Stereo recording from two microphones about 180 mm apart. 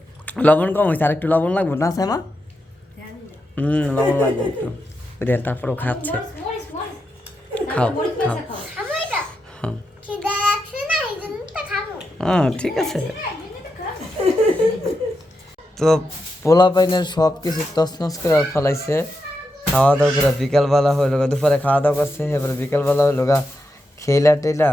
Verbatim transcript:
লবণ কম হয়েছে, আর একটু লবণ লাগবো না সাইমা? হুম লবণ লাগবে একটু। দেন তারপরও খাচ্ছে। খাও খাও। হ্যাঁ ঠিক আছে। তো পোলা পাইনের সব কিছু তছনছ করে ফেলাইছে। খাওয়া দাওয়া করে বিকালবেলা হইল, দুপুরে খাওয়া দাওয়া করছে, এবারে বিকালবেলা হইল গা খেলা টেলা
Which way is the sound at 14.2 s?
35° right (ahead or behind).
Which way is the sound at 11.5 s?
Centre (ahead or behind).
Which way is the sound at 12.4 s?
5° left (ahead or behind).